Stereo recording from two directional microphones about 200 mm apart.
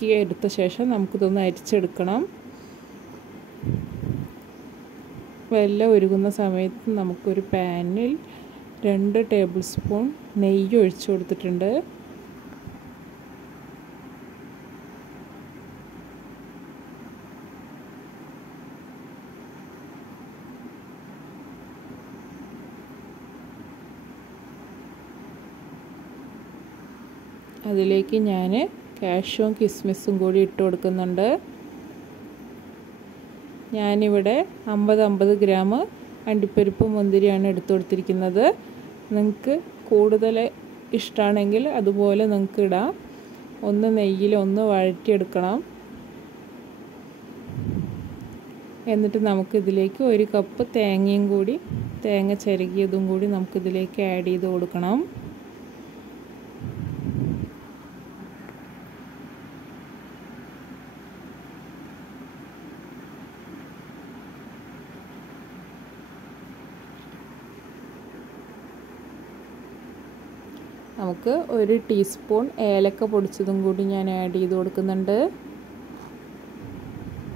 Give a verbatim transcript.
എടുത്ത ശേഷം നമുക്കിതൊന്ന് അരിച്ചെടുക്കണം. വെല്ലം ഉരുകുന്ന സമയത്ത് നമുക്കൊരു പാനിൽ രണ്ട് ടേബിൾ സ്പൂൺ നെയ്യ് ഒഴിച്ചു കൊടുത്തിട്ടുണ്ട്. അതിലേക്ക് ഞാൻ കാഷ്യൂവും കിസ്മിസും കൂടി ഇട്ട് കൊടുക്കുന്നുണ്ട്. ഞാനിവിടെ അമ്പത് അമ്പത് ഗ്രാം അണ്ടിപ്പരിപ്പ് മുന്തിരിയാണ് എടുത്തു കൊടുത്തിരിക്കുന്നത്. നിങ്ങൾക്ക് കൂടുതൽ ഇഷ്ടമാണെങ്കിൽ അതുപോലെ നിങ്ങൾക്ക് ഇടാം. ഒന്ന് നെയ്യിൽ ഒന്ന് വഴറ്റിയെടുക്കണം. എന്നിട്ട് നമുക്കിതിലേക്ക് ഒരു കപ്പ് തേങ്ങയും കൂടി തേങ്ങ ചിരകിയതും കൂടി നമുക്കിതിലേക്ക് ആഡ് ചെയ്ത് കൊടുക്കണം. നമുക്ക് ഒരു ടീസ്പൂൺ ഏലക്ക പൊടിച്ചതും കൂടി ഞാൻ ആഡ് ചെയ്ത് കൊടുക്കുന്നുണ്ട്.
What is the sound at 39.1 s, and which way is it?
Speech, 30° right (ahead or behind).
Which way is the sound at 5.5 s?
35° right (ahead or behind).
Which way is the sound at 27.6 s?
25° right (ahead or behind).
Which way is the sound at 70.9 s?
20° right (ahead or behind).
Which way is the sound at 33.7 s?
30° right (ahead or behind).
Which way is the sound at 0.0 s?
35° right (ahead or behind).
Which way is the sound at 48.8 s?
35° right (ahead or behind).